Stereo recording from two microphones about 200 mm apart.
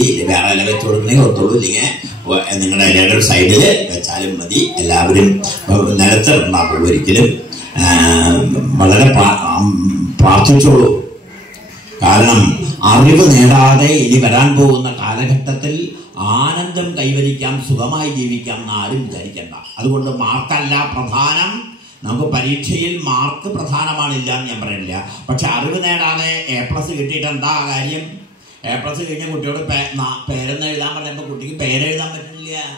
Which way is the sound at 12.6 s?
20° right (ahead or behind).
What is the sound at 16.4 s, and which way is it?
Music, 25° right (ahead or behind).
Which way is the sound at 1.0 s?
20° right (ahead or behind).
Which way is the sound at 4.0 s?
20° right (ahead or behind).